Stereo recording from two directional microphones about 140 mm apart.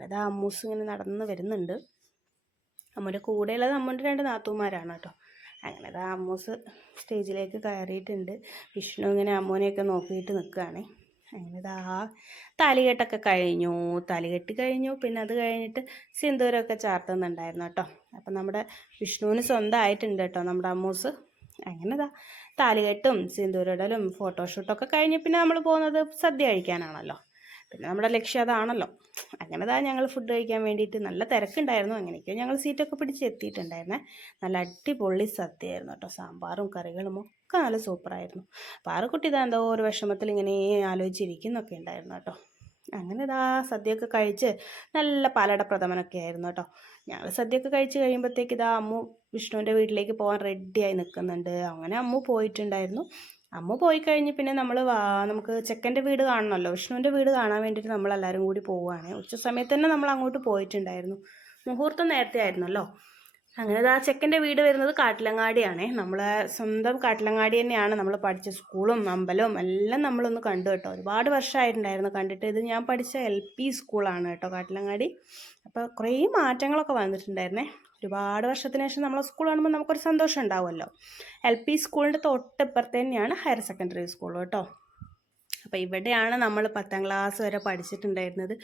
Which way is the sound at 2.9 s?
Centre (ahead or behind).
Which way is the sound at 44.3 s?
15° right (ahead or behind).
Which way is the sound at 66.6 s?
5° right (ahead or behind).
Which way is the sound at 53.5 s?
Centre (ahead or behind).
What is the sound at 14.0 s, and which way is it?
A woman's voice, 5° right (ahead or behind).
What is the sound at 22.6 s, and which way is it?
A woman's voice, 15° right (ahead or behind).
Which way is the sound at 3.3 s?
10° right (ahead or behind).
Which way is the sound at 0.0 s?
5° right (ahead or behind).